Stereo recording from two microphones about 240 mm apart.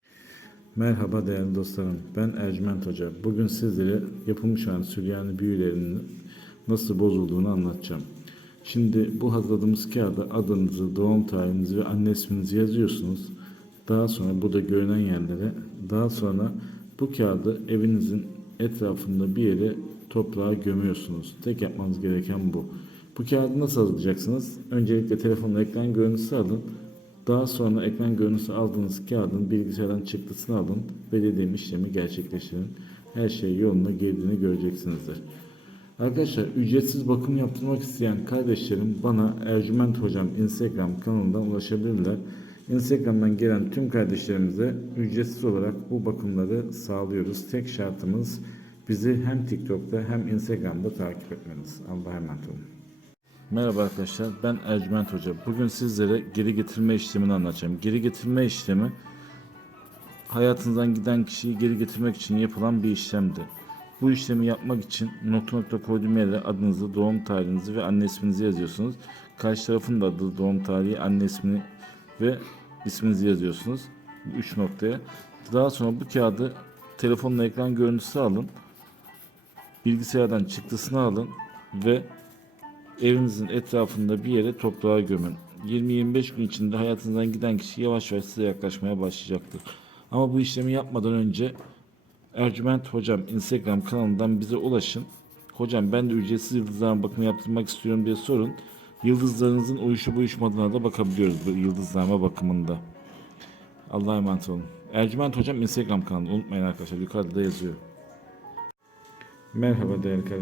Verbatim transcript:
Merhaba değerli dostlarım, ben Ercüment Hoca. Bugün sizlere yapılmış olan Süryani büyülerinin nasıl bozulduğunu anlatacağım. Şimdi bu hazırladığımız kağıda adınızı, doğum tarihinizi ve anne isminizi yazıyorsunuz. Daha sonra burada görünen yerlere, daha sonra bu kağıdı evinizin etrafında bir yere toprağa gömüyorsunuz. Tek yapmanız gereken bu. Bu kağıdı nasıl hazırlayacaksınız? Öncelikle telefonla ekran görüntüsü alın. Daha sonra ekran görüntüsü aldığınız kağıdın bilgisayardan çıktısını alın ve dediğim işlemi gerçekleştirin. Her şey yoluna girdiğini göreceksinizdir. Arkadaşlar, ücretsiz bakım yaptırmak isteyen kardeşlerim bana Ercüment Hocam Instagram kanalından ulaşabilirler. Instagram'dan gelen tüm kardeşlerimize ücretsiz olarak bu bakımları sağlıyoruz. Tek şartımız bizi hem TikTok'ta hem Instagram'da takip etmeniz. Allah'a emanet olun. Merhaba arkadaşlar, ben Ercüment Hoca. Bugün sizlere geri getirme işlemini anlatacağım. Geri getirme işlemi hayatınızdan giden kişiyi geri getirmek için yapılan bir işlemdir. Bu işlemi yapmak için nokta nokta koyduğum yere adınızı, doğum tarihinizi ve anne isminizi yazıyorsunuz. Karşı tarafın da adı, doğum tarihi, anne ismini ve isminizi yazıyorsunuz. Üç noktaya. Daha sonra bu kağıdı telefonla ekran görüntüsü alın. Bilgisayardan çıktısını alın ve evinizin etrafında bir yere toprağa gömün. yirmi yirmi beş gün içinde hayatınızdan giden kişi yavaş yavaş size yaklaşmaya başlayacaktır. Ama bu işlemi yapmadan önce Ercüment Hocam Instagram kanalından bize ulaşın. Hocam ben de ücretsiz yıldızlarına bakımı yaptırmak istiyorum diye sorun. Yıldızlarınızın uyuşup uyuşmadığına da bakabiliyoruz bu yıldızlarma bakımında. Allah'a emanet olun. Ercüment Hocam Instagram kanalı unutmayın arkadaşlar, yukarıda yazıyor. Merhaba değerli kardeşlerim.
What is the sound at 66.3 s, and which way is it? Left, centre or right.
Speech, centre.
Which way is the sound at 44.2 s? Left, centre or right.
Centre.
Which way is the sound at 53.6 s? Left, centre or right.
Centre.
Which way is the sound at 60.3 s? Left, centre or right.
Centre.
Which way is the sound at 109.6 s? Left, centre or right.
Centre.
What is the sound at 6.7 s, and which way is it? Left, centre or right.
A man's voice, left.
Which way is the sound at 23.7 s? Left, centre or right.
Centre.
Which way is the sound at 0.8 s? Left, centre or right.
Centre.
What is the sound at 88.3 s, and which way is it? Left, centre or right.
Speech, right.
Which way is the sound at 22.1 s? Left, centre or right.
Centre.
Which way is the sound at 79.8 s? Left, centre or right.
Centre.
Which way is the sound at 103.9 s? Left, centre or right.
Right.